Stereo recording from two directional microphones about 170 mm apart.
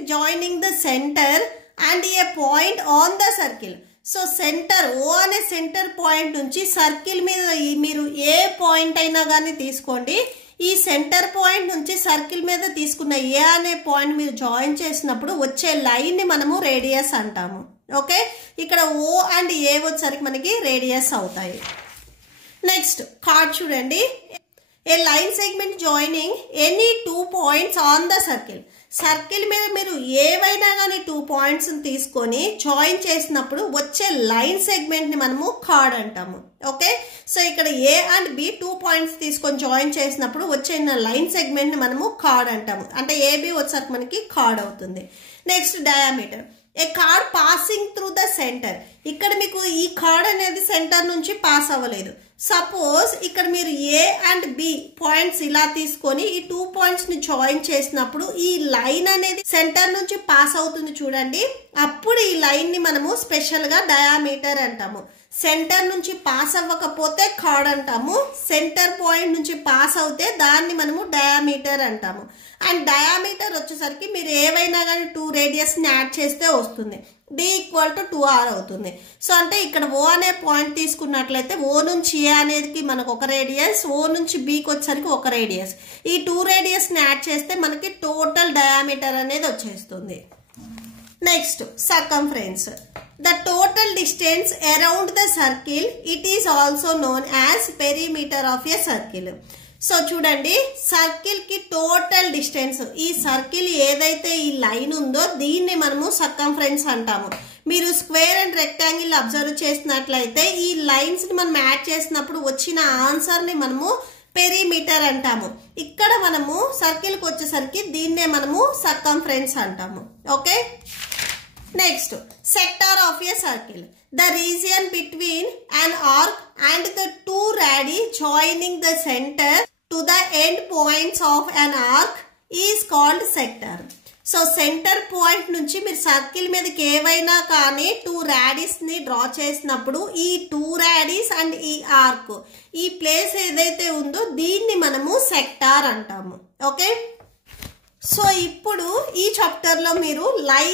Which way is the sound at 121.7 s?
25° left (ahead or behind).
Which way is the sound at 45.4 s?
30° left (ahead or behind).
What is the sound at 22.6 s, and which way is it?
A woman's voice, 30° left (ahead or behind).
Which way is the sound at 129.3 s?
25° left (ahead or behind).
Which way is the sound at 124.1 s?
25° left (ahead or behind).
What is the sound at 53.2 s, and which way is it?
A child's voice, 30° left (ahead or behind).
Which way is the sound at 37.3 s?
30° left (ahead or behind).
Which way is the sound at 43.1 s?
25° left (ahead or behind).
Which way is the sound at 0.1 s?
30° left (ahead or behind).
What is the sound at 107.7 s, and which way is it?
A woman's voice, 25° left (ahead or behind).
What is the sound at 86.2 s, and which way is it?
A woman's voice, 35° left (ahead or behind).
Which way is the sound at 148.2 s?
25° left (ahead or behind).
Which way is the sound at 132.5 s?
25° left (ahead or behind).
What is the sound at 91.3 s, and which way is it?
A woman's voice, 20° left (ahead or behind).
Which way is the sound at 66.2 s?
30° left (ahead or behind).